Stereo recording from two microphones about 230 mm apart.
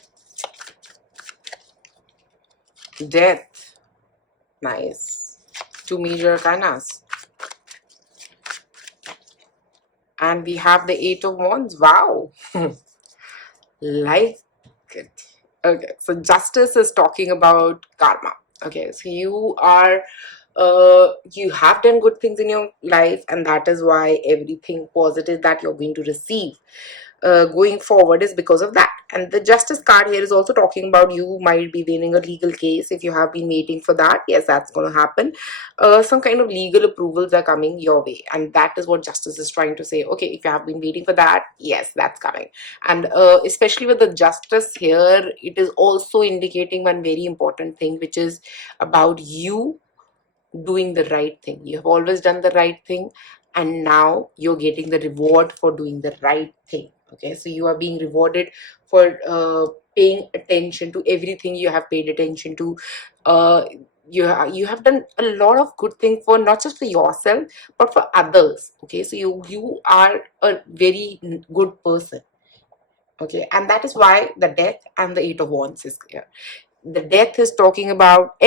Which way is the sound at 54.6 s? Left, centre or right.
Centre.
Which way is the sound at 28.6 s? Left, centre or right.
Centre.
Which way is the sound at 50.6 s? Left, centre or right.
Centre.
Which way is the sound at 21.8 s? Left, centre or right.
Centre.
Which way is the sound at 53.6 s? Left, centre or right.
Left.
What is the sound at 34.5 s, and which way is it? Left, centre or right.
Speech, centre.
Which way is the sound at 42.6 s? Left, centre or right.
Centre.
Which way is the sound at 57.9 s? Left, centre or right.
Centre.